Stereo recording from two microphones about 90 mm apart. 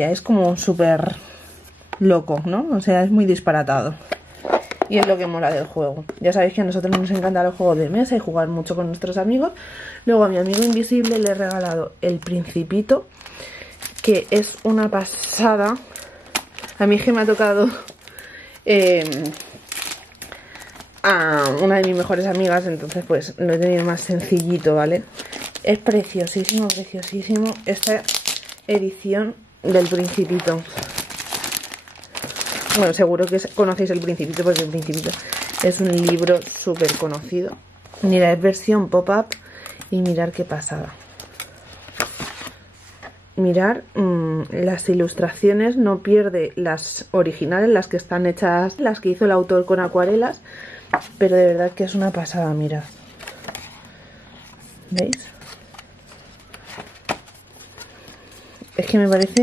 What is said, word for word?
Es como súper loco, ¿no? O sea, es muy disparatado. Y es lo que mola del juego. Ya sabéis que a nosotros nos encanta el juego de mesa y jugar mucho con nuestros amigos. Luego a mi amigo invisible le he regalado el Principito, que es una pasada. A mí es que me ha tocado eh, a una de mis mejores amigas, entonces pues lo he tenido más sencillito, ¿vale? Es preciosísimo, preciosísimo esta edición del Principito. Bueno, seguro que conocéis el Principito porque el Principito es un libro súper conocido. Mirad, es versión pop-up y mirad qué pasada. Mirar mmm, las ilustraciones, no pierde las originales, las que están hechas, las que hizo el autor con acuarelas, pero de verdad que es una pasada, mirad. ¿Veis? Es que me parece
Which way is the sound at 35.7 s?
20° right (ahead or behind).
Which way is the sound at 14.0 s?
20° right (ahead or behind).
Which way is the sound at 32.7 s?
20° left (ahead or behind).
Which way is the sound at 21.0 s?
15° right (ahead or behind).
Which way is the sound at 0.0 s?
20° left (ahead or behind).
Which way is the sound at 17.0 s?
20° right (ahead or behind).